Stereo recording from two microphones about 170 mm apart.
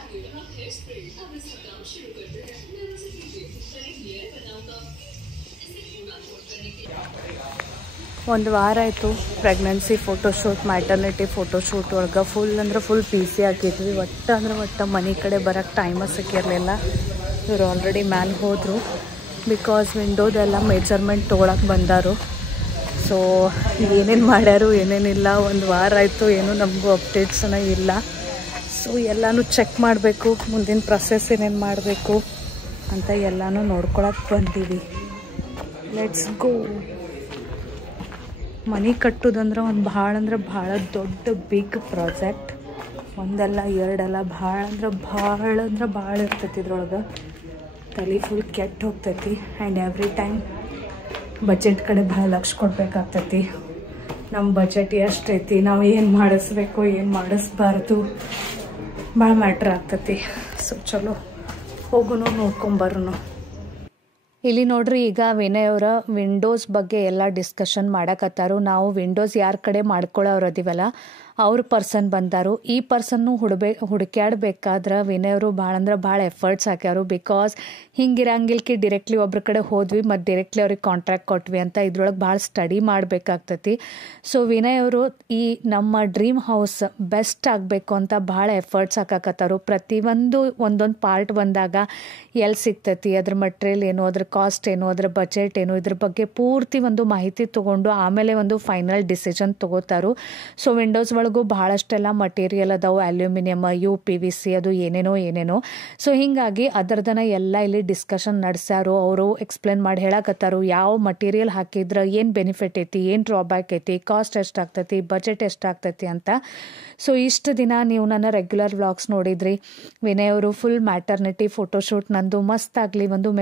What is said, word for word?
Hair spray अब इसका काम शुरू करते हैं। नरम से कीजिए, करेक्ट लेयर बनाऊंगा। इसे पूरा कोट करने के ಒಂದು ವಾರ ಆಯಿತು ಪ್ರೆಗ್ನೆನ್ಸಿ ಫೋಟೋಶೂಟ್ ಮ್ಯಾಟರ್ನಿಟಿ ಫೋಟೋಶೂಟ್ ಒಳಗೆ ಫುಲ್ ಅಂದ್ರೆ ಫುಲ್ ಪಿ ಸಿ ಹಾಕಿದ್ವಿ. ಒಟ್ಟು ಅಂದ್ರೆ ಒಟ್ಟು ಮನೆ ಕಡೆ ಬರೋಕ್ಕೆ ಟೈಮ ಸಿಕ್ಕಿರಲಿಲ್ಲ. ಇವರು ಆಲ್ರೆಡಿ ಮ್ಯಾಲೆ ಹೋದರು ಬಿಕಾಸ್ ವಿಂಡೋದೆಲ್ಲ ಮೆಜರ್ಮೆಂಟ್ ತೊಗೊಳಕ್ಕೆ ಬಂದಾರು. ಸೊ ಏನೇನು ಮಾಡ್ಯಾರು ಏನೇನಿಲ್ಲ ಒಂದು ವಾರ ಆಯಿತು, ಏನೂ ನಮಗೂ ಅಪ್ಡೇಟ್ಸನ್ನ ಇಲ್ಲ. ಸೊ ಎಲ್ಲನೂ ಚೆಕ್ ಮಾಡಬೇಕು, ಮುಂದಿನ ಪ್ರೊಸೆಸ್ ಏನೇನು ಮಾಡಬೇಕು ಅಂತ ಎಲ್ಲನೂ ನೋಡ್ಕೊಳಕ್ಕೆ ಬಂದೀವಿ. Let's go. ಮನೆ ಕಟ್ಟೋದಂದ್ರೆ ಒಂದು ಭಾಳ ಅಂದ್ರೆ ಭಾಳ ದೊಡ್ಡ ಬಿಗ್ ಪ್ರಾಜೆಕ್ಟ್. ಒಂದಲ್ಲ ಎರಡಲ್ಲ, ಭಾಳ ಅಂದ್ರೆ ಭಾಳ ಅಂದ್ರೆ ಭಾಳ ಇರ್ತೈತಿ. ಇದ್ರೊಳಗೆ ತಲೆ ಫುಲ್ ಕೆಟ್ಟ ಹೋಗ್ತೈತಿ. ಆ್ಯಂಡ್ ಎವ್ರಿ ಟೈಮ್ ಬಜೆಟ್ ಕಡೆ ಭಾಳ ಲಕ್ಷ ಕೊಡಬೇಕಾಗ್ತೈತಿ. ನಮ್ಮ ಬಜೆಟ್ ಎಷ್ಟೈತಿ, ನಾವು ಏನು ಮಾಡಿಸ್ಬೇಕು ಏನು ಮಾಡಿಸ್ಬಾರ್ದು ಭಾಳ ಮ್ಯಾಟ್ರ್ ಆಗ್ತೈತಿ. ಸೊ ಚಲೋ ಹೋಗುನು ನೋಡ್ಕೊಂಬರೋನು. ಇಲ್ಲಿ ನೋಡ್ರಿ, ಈಗ ವಿನಯ್ ಅವರ ವಿಂಡೋಸ್ ಬಗ್ಗೆ ಎಲ್ಲ ಡಿಸ್ಕಷನ್ ಮಾಡಕತ್ತಾರು. ನಾವು ವಿಂಡೋಸ್ ಯಾರ ಕಡೆ ಮಾಡ್ಕೊಳ್ಳೋರು ಅದೀವಲ್ಲ ಅವ್ರ ಪರ್ಸನ್ ಬಂದಾರು. ಈ ಪರ್ಸನ್ನು ಹುಡ್ಬೇ ಹುಡುಕ್ಯಾಡ್ಬೇಕಾದ್ರೆ ವಿನಯ್ ಅವರು ಭಾಳ ಅಂದ್ರೆ ಭಾಳ ಎಫರ್ಟ್ಸ್ ಹಾಕ್ಯಾರು. ಬಿಕಾಸ್ ಹಿಂಗಿರಂಗಿಲ್ಕಿ ಡಿರೆಕ್ಟ್ಲಿ ಒಬ್ರ ಕಡೆ ಹೋದ್ವಿ ಮತ್ತು ಡಿರೆಕ್ಟ್ಲಿ ಅವ್ರಿಗೆ ಕಾಂಟ್ರಾಕ್ಟ್ ಕೊಟ್ವಿ ಅಂತ ಇದ್ರೊಳಗೆ ಭಾಳ ಸ್ಟಡಿ ಮಾಡಬೇಕಾಗ್ತೈತಿ. ಸೊ ವಿನಯ್ ಅವರು ಈ ನಮ್ಮ ಡ್ರೀಮ್ ಹೌಸ್ ಬೆಸ್ಟ್ ಆಗಬೇಕು ಅಂತ ಭಾಳ ಎಫರ್ಟ್ಸ್ ಹಾಕಕತ್ತಾರು. ಪ್ರತಿಯೊಂದು ಒಂದೊಂದು ಪಾರ್ಟ್ ಬಂದಾಗ ಎಲ್ಲಿ ಸಿಗ್ತೈತಿ, ಅದ್ರ ಮಟೀರಿಯಲ್ ಏನು, ಅದ್ರ ಕಾಸ್ಟ್ ಏನು, ಅದ್ರ ಬಜೆಟ್ ಏನು, ಇದ್ರ ಬಗ್ಗೆ ಪೂರ್ತಿ ಒಂದು ಮಾಹಿತಿ ತೊಗೊಂಡು ಆಮೇಲೆ ಒಂದು ಫೈನಲ್ ಡಿಸಿಷನ್ ತೊಗೋತಾರು. ಸೊ ವಿಂಡೋಸ್ ಒಳಗೂ ಭಾಳಷ್ಟೆಲ್ಲ ಮಟೀರಿಯಲ್ ಅದಾವು, aluminium, U P V C, ಅದು ಏನೇನೋ ಏನೇನೋ. ಸೊ ಹೀಗಾಗಿ ಅದರದನ್ನ ಎಲ್ಲ ಇಲ್ಲಿ ಡಿಸ್ಕಷನ್ ನಡೆಸ್ಯಾರು. ಅವರು ಎಕ್ಸ್ಪ್ಲೇನ್ ಮಾಡಿ ಹೇಳಕತ್ತಾರು ಯಾವ ಮಟೀರಿಯಲ್ ಹಾಕಿದ್ರೆ ಏನು ಬೆನಿಫಿಟ್ ಐತಿ, ಏನು ಡ್ರಾಬ್ಯಾಕ್ ಐತಿ, ಕಾಸ್ಟ್ ಎಷ್ಟಾಗ್ತೈತಿ, ಬಜೆಟ್ ಎಷ್ಟಾಗ್ತೈತಿ ಅಂತ. ಸೊ ಇಷ್ಟು ದಿನ ನೀವು ನನ್ನ ರೆಗ್ಯುಲರ್ ವ್ಲಾಗ್ಸ್ ನೋಡಿದ್ರಿ. ವಿನಯ್ ಅವರು ಫುಲ್ ಮ್ಯಾಟರ್ನಿಟಿ ಫೋಟೋಶೂಟ್ ನಂದು ಮಸ್ತ್ ಆಗಲಿ ಒಂದು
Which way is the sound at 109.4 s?
60° right (ahead or behind).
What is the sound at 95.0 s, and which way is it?
A woman's voice, 65° right (ahead or behind).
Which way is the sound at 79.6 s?
30° right (ahead or behind).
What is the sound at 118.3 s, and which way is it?
Speech, 60° right (ahead or behind).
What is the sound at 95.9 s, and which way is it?
A woman's voice, 30° right (ahead or behind).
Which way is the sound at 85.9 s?
30° right (ahead or behind).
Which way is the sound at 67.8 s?
40° right (ahead or behind).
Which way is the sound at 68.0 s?
25° right (ahead or behind).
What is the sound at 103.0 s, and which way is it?
Speech, 65° right (ahead or behind).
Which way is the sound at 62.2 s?
Centre (ahead or behind).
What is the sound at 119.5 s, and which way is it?
Speech, 65° right (ahead or behind).